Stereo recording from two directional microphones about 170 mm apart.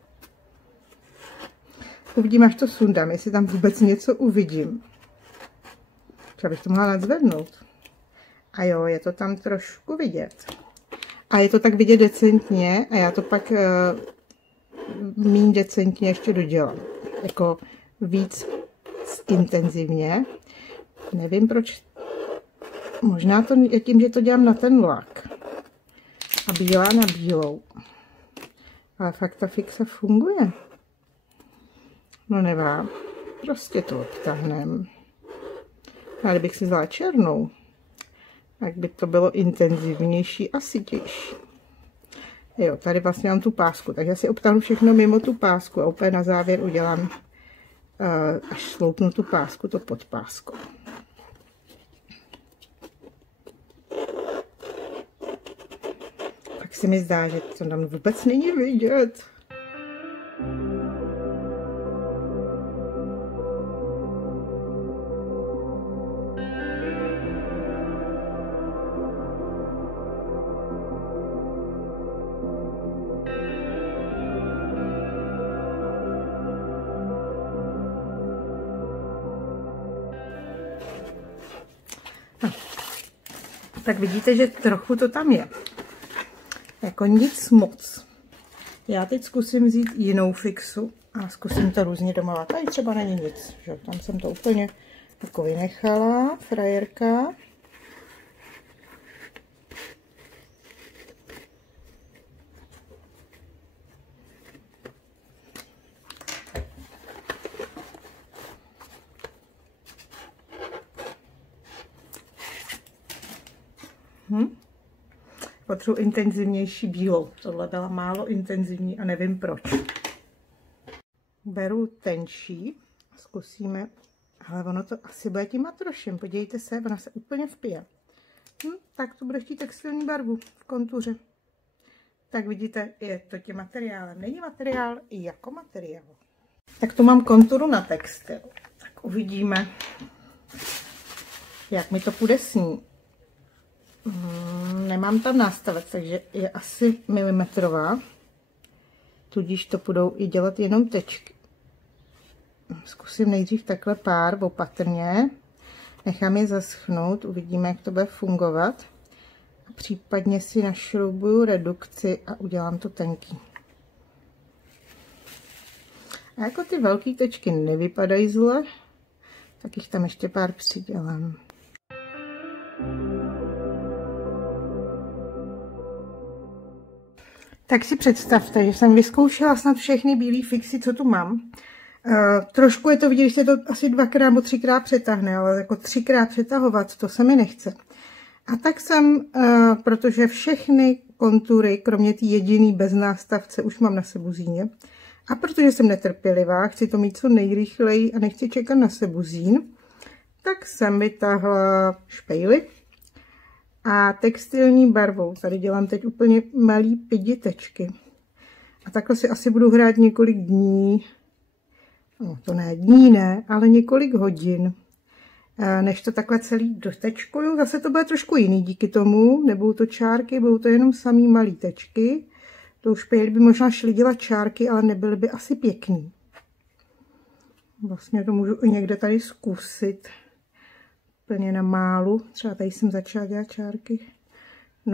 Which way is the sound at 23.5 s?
35° left (ahead or behind).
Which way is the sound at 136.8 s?
30° left (ahead or behind).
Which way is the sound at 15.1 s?
40° left (ahead or behind).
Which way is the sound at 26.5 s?
30° left (ahead or behind).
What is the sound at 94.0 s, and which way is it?
Speech, 35° left (ahead or behind).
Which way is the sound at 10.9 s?
30° left (ahead or behind).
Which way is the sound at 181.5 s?
10° left (ahead or behind).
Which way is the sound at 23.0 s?
35° left (ahead or behind).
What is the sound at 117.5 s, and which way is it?
Speech, 20° left (ahead or behind).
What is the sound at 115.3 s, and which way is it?
Speech, 15° left (ahead or behind).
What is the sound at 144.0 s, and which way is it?
Speech, 25° left (ahead or behind).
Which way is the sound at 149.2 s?
30° left (ahead or behind).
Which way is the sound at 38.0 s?
30° left (ahead or behind).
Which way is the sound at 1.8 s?
25° left (ahead or behind).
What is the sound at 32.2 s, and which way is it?
Speech, 30° left (ahead or behind).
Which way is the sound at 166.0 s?
20° left (ahead or behind).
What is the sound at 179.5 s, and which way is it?
Speech, centre (ahead or behind).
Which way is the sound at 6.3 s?
25° left (ahead or behind).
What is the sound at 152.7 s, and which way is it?
Speech, 25° left (ahead or behind).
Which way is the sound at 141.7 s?
30° left (ahead or behind).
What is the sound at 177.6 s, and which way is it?
Speech, 20° left (ahead or behind).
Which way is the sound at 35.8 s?
35° left (ahead or behind).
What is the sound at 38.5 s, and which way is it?
Speech, 30° left (ahead or behind).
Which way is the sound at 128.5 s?
15° left (ahead or behind).